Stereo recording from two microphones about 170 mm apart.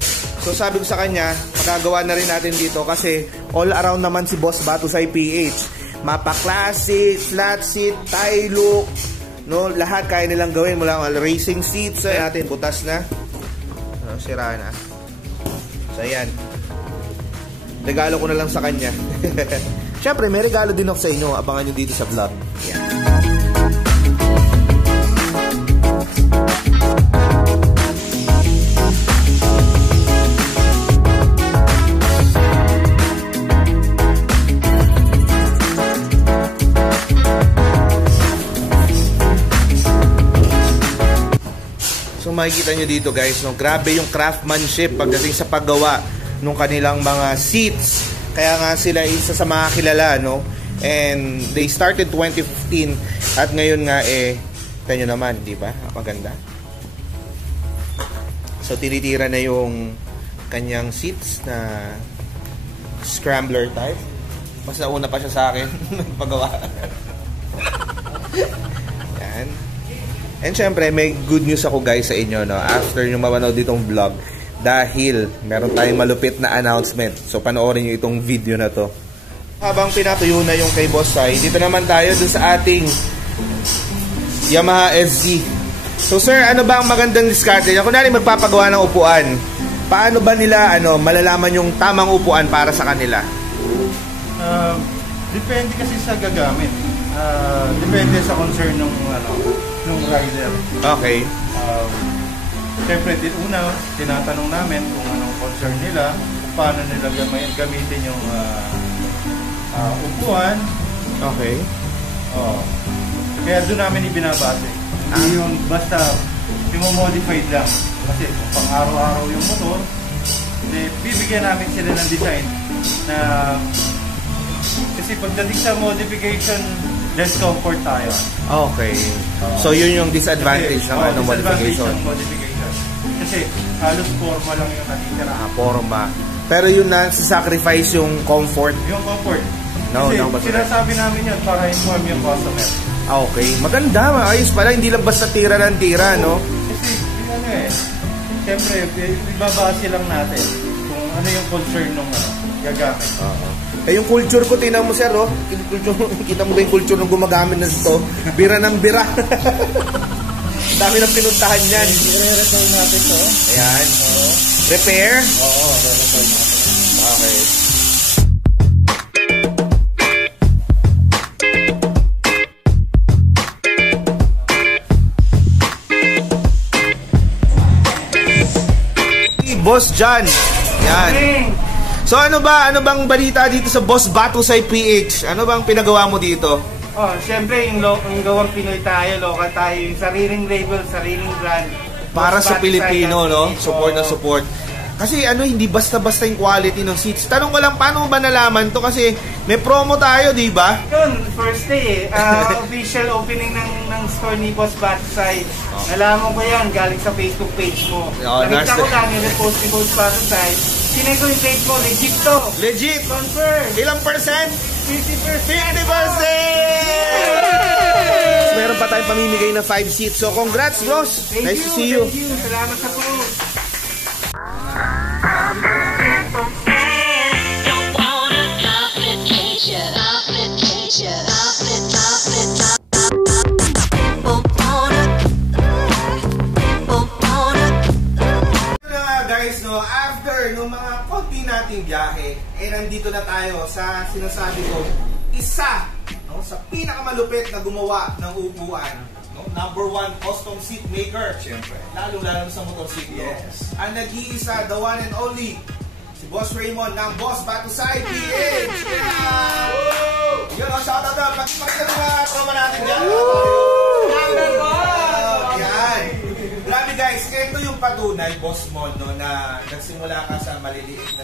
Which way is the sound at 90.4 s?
15° right (ahead or behind).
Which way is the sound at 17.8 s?
5° right (ahead or behind).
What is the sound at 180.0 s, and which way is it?
Speech, 5° right (ahead or behind).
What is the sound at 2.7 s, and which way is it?
A man's voice, 15° right (ahead or behind).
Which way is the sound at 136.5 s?
20° right (ahead or behind).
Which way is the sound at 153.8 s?
15° right (ahead or behind).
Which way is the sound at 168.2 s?
Centre (ahead or behind).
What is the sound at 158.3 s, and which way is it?
A man's voice, 10° right (ahead or behind).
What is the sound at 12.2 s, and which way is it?
Speech, 5° left (ahead or behind).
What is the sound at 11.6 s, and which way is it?
A man's voice, 10° right (ahead or behind).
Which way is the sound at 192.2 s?
Centre (ahead or behind).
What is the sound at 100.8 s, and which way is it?
Speech, 5° right (ahead or behind).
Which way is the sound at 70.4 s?
Centre (ahead or behind).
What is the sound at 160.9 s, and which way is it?
Speech, centre (ahead or behind).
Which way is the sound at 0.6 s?
Centre (ahead or behind).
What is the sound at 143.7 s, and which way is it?
Speech, 10° right (ahead or behind).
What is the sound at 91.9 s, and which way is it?
Speech, 5° right (ahead or behind).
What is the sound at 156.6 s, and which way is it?
Speech, 5° right (ahead or behind).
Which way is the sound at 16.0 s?
Centre (ahead or behind).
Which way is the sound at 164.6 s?
Centre (ahead or behind).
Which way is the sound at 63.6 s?
15° right (ahead or behind).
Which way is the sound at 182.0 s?
Centre (ahead or behind).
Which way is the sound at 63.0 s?
Centre (ahead or behind).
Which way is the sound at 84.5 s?
5° right (ahead or behind).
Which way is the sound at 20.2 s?
25° right (ahead or behind).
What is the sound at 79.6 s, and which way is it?
Speech, centre (ahead or behind).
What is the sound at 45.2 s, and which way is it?
Speech, centre (ahead or behind).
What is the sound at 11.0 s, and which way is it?
Speech, centre (ahead or behind).